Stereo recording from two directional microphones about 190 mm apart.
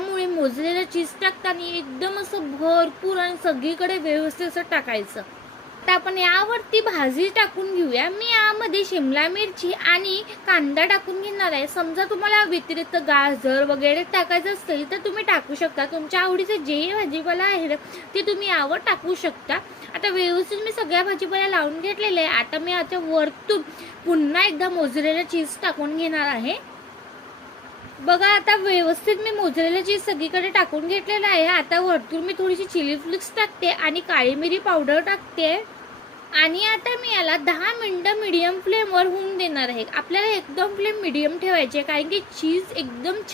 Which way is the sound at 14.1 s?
Centre (ahead or behind).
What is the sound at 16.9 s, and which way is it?
A woman's voice, 70° left (ahead or behind).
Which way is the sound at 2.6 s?
Centre (ahead or behind).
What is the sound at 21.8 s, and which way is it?
A woman's voice, centre (ahead or behind).